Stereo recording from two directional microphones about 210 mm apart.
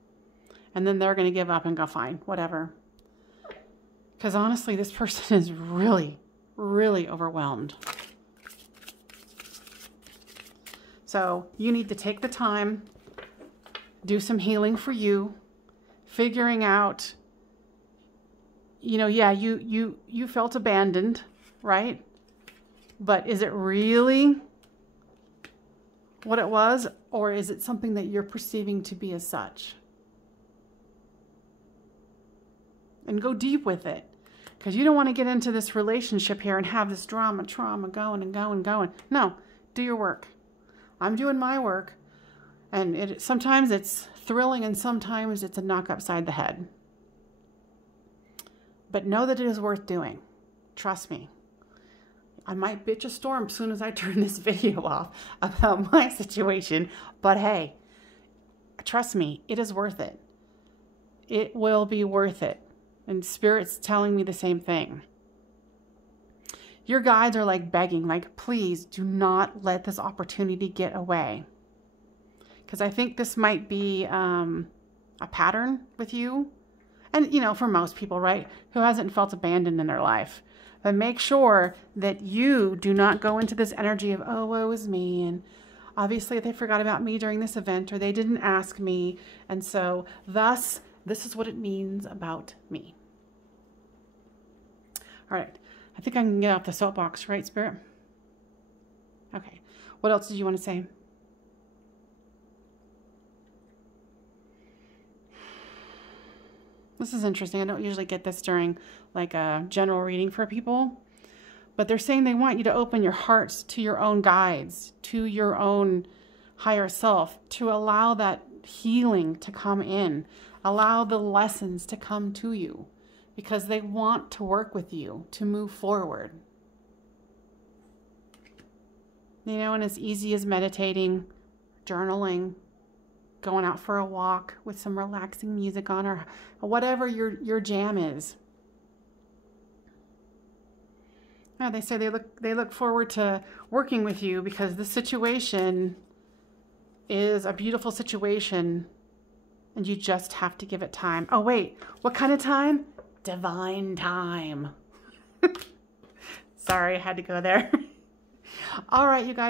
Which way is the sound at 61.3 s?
25° right (ahead or behind).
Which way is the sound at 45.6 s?
20° right (ahead or behind).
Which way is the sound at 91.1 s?
10° right (ahead or behind).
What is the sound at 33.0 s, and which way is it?
A woman's voice, 20° right (ahead or behind).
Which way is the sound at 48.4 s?
25° right (ahead or behind).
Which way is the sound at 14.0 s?
25° right (ahead or behind).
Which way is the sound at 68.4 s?
15° right (ahead or behind).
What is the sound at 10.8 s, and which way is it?
Speech, 15° right (ahead or behind).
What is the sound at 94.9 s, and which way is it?
A woman's voice, 15° right (ahead or behind).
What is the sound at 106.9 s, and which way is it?
A woman's voice, 20° right (ahead or behind).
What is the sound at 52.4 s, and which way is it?
A woman's voice, 20° right (ahead or behind).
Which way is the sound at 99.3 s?
30° right (ahead or behind).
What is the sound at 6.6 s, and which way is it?
A woman's voice, 30° right (ahead or behind).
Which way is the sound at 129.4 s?
20° right (ahead or behind).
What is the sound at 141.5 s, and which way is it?
A woman's voice, 20° right (ahead or behind).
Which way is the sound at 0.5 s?
25° right (ahead or behind).